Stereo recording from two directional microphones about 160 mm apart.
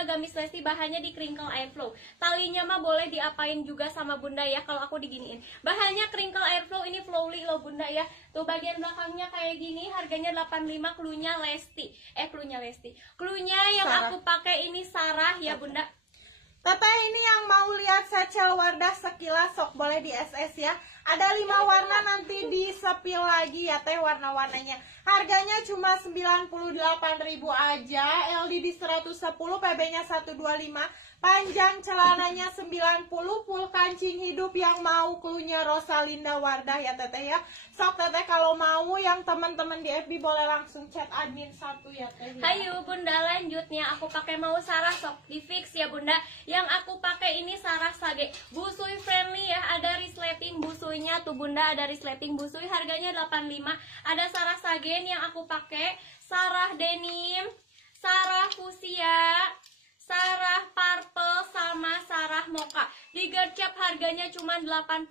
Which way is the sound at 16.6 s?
20° left (ahead or behind).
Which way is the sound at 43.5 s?
10° left (ahead or behind).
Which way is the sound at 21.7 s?
15° left (ahead or behind).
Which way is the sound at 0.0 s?
10° left (ahead or behind).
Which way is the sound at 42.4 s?
10° left (ahead or behind).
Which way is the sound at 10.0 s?
10° left (ahead or behind).